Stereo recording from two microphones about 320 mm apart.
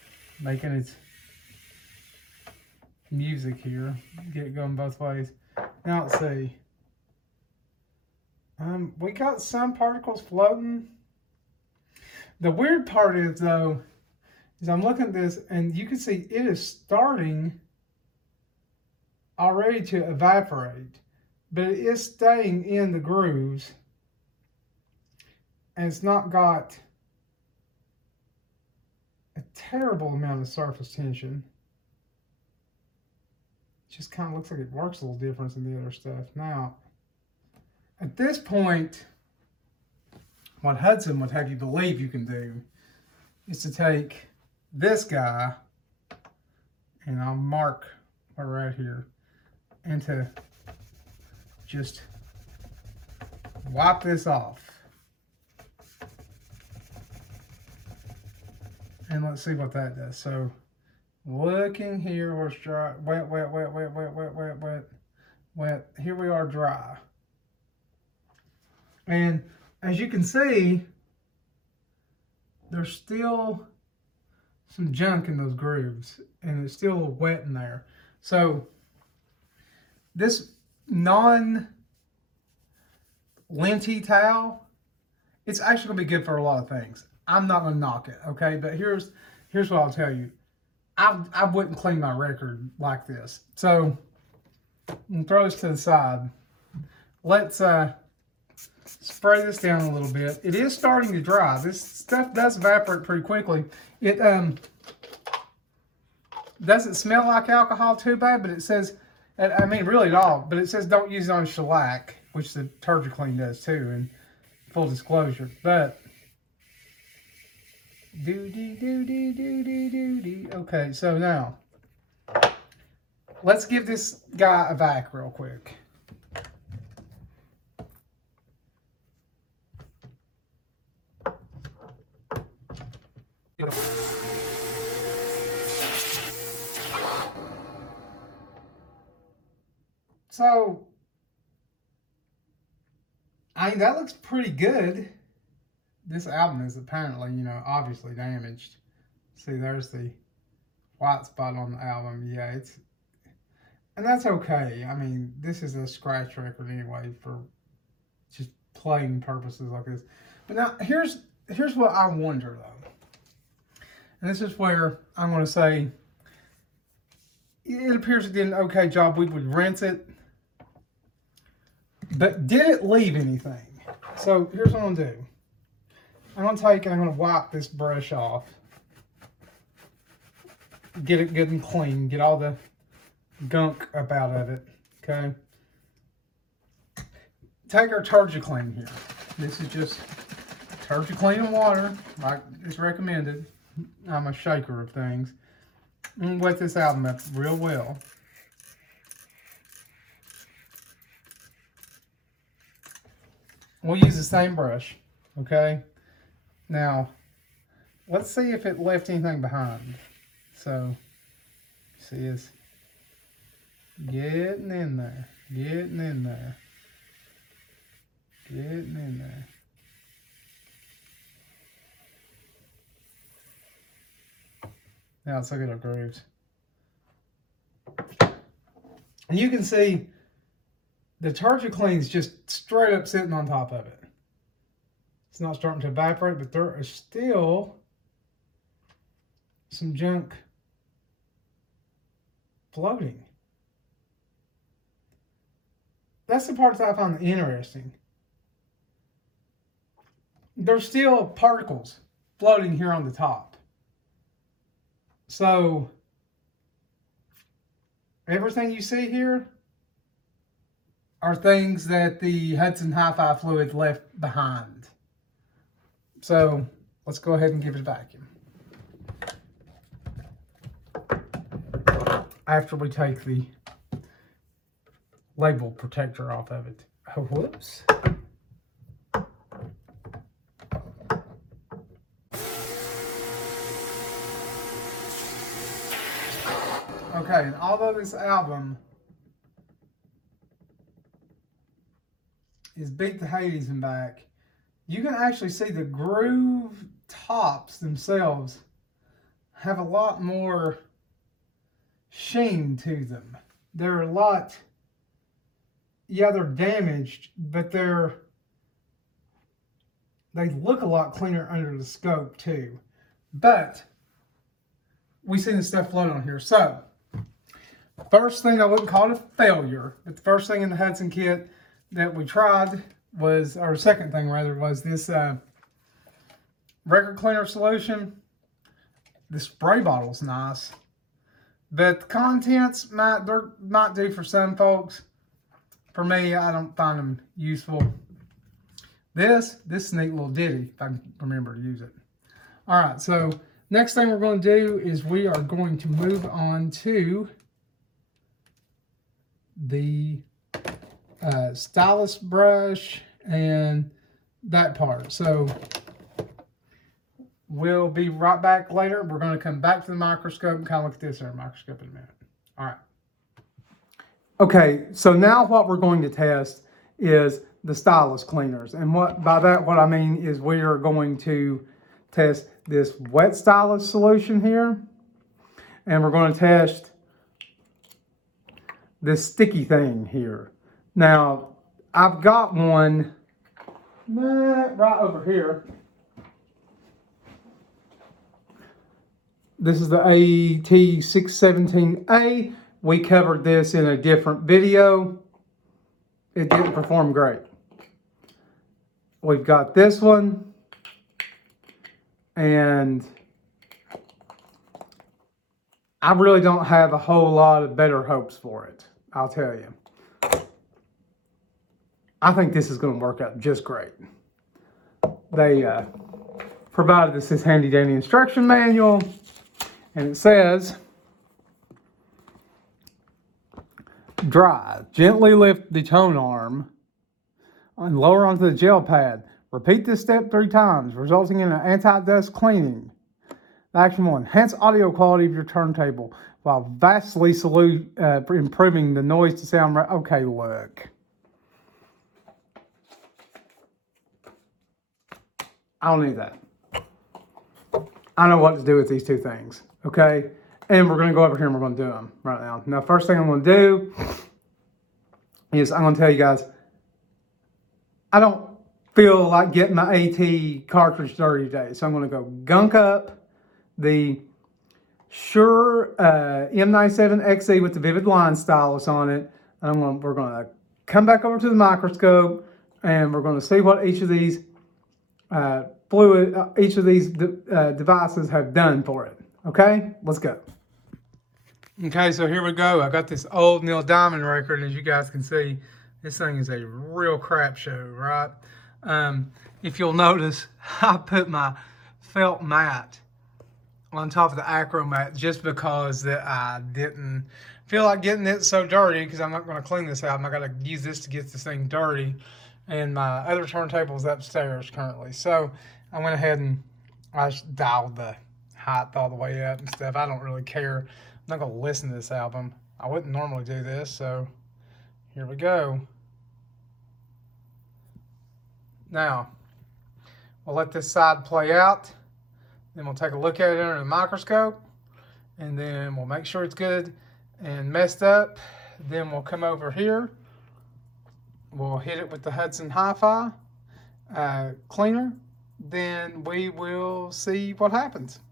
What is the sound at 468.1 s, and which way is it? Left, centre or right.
Speech, centre.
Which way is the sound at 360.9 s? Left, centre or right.
Centre.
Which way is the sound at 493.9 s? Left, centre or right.
Centre.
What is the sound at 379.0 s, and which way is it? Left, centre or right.
Speech, centre.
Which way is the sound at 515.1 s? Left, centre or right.
Centre.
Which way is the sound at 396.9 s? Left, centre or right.
Centre.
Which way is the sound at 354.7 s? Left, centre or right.
Right.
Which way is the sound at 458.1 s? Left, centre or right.
Centre.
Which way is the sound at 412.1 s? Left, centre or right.
Centre.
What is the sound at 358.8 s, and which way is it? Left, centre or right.
Speech, centre.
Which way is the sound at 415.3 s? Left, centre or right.
Centre.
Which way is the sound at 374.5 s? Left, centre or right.
Centre.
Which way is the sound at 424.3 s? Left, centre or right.
Centre.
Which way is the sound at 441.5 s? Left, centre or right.
Centre.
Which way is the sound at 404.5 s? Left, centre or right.
Centre.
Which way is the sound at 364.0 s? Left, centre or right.
Centre.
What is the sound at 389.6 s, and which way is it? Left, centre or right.
Speech, centre.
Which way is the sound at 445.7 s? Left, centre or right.
Centre.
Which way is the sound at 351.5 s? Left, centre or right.
Right.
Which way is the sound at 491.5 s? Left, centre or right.
Centre.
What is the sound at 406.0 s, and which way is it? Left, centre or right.
A man's voice, centre.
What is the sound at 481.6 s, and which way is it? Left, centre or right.
Speech, centre.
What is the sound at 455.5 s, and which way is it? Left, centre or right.
Speech, centre.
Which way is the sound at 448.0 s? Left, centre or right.
Centre.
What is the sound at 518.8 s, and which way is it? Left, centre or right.
Speech, centre.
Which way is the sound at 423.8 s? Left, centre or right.
Centre.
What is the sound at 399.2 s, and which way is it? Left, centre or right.
A man's voice, centre.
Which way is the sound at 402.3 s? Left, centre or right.
Centre.